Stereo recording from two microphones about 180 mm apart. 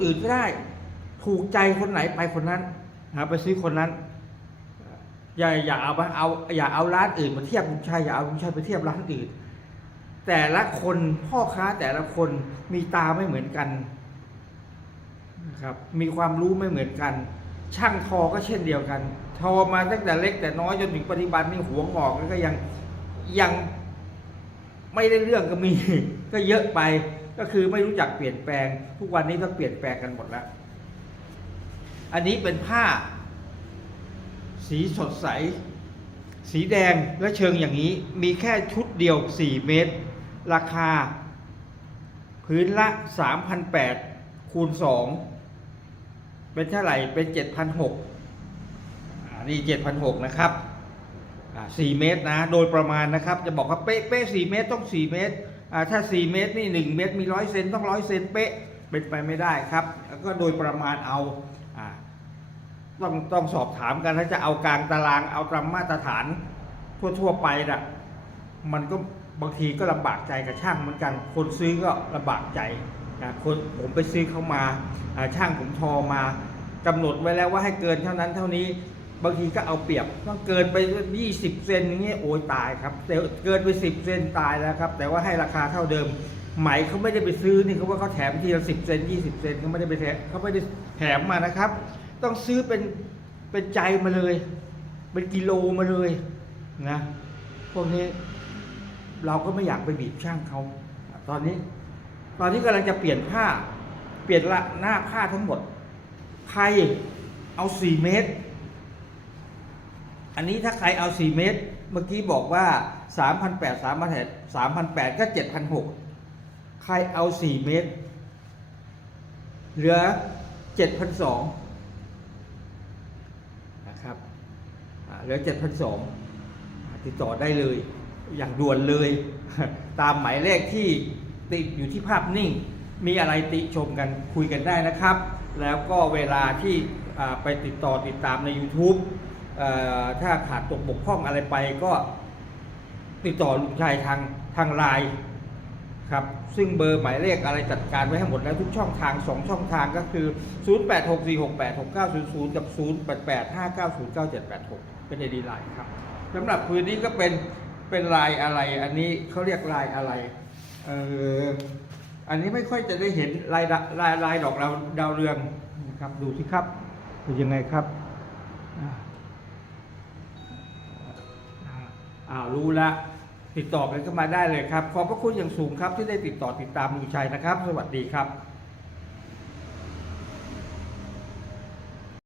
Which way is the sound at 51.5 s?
10° left (ahead or behind).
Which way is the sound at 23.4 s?
10° left (ahead or behind).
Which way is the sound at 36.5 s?
Centre (ahead or behind).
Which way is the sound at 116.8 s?
15° left (ahead or behind).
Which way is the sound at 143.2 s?
10° left (ahead or behind).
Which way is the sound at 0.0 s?
15° left (ahead or behind).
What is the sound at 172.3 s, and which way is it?
A man's voice, 10° left (ahead or behind).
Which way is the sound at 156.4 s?
10° left (ahead or behind).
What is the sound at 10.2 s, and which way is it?
A man's voice, 10° left (ahead or behind).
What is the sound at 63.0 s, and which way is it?
A man's voice, 10° left (ahead or behind).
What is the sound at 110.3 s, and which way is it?
Speech, 10° left (ahead or behind).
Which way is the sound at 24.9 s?
10° left (ahead or behind).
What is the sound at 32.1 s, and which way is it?
A man's voice, 5° left (ahead or behind).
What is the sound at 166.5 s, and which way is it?
Speech, centre (ahead or behind).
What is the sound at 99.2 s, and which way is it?
Speech, 10° left (ahead or behind).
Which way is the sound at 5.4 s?
10° left (ahead or behind).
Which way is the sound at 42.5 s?
5° left (ahead or behind).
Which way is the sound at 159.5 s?
10° left (ahead or behind).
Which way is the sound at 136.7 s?
10° left (ahead or behind).